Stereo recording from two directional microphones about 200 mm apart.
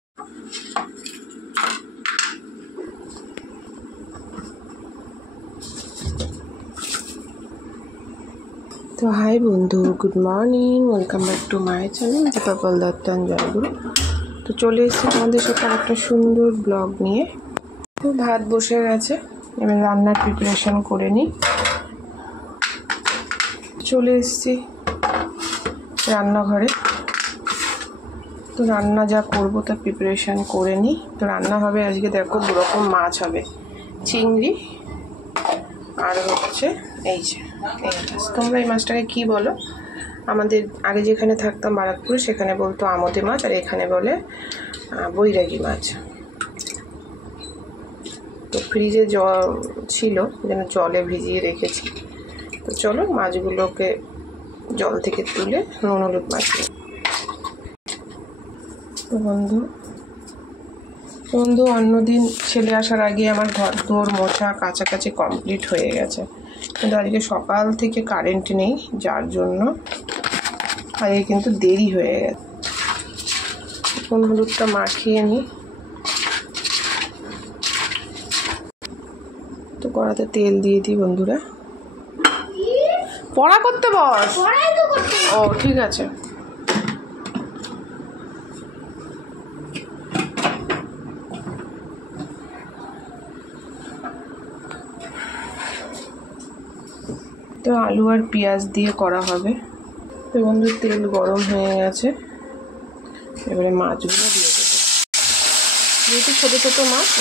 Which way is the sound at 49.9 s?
15° right (ahead or behind).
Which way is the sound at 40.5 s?
10° right (ahead or behind).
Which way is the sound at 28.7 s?
20° right (ahead or behind).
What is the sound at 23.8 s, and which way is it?
Speech, 15° right (ahead or behind).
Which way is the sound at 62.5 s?
5° right (ahead or behind).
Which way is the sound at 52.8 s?
15° right (ahead or behind).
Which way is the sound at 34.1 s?
20° left (ahead or behind).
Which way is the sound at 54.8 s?
15° right (ahead or behind).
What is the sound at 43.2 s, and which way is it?
Speech, 15° right (ahead or behind).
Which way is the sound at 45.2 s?
15° right (ahead or behind).